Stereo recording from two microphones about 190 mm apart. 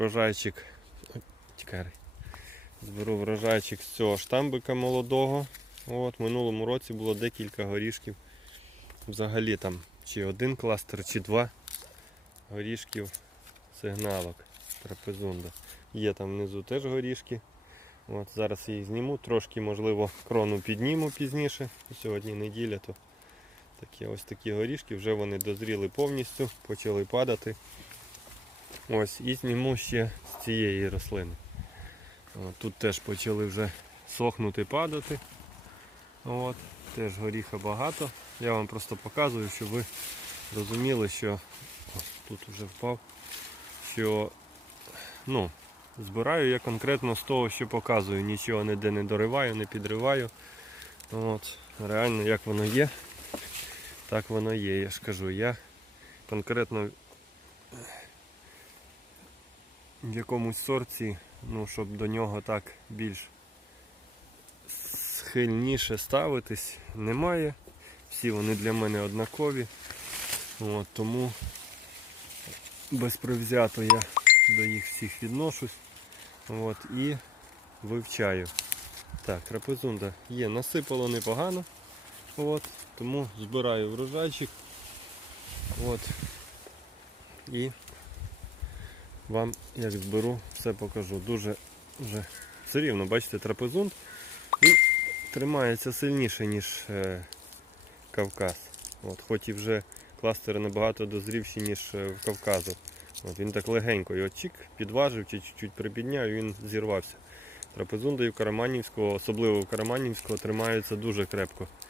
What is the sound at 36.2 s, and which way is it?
Speech, 20° right (ahead or behind).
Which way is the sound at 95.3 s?
15° right (ahead or behind).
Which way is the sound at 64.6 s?
10° right (ahead or behind).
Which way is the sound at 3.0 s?
10° right (ahead or behind).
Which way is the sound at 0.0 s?
15° right (ahead or behind).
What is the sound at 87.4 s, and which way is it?
Speech, 20° right (ahead or behind).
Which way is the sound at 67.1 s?
10° right (ahead or behind).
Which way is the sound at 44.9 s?
15° right (ahead or behind).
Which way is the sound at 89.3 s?
15° right (ahead or behind).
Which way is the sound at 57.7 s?
15° right (ahead or behind).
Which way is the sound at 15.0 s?
15° right (ahead or behind).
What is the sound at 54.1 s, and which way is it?
Speech, 10° right (ahead or behind).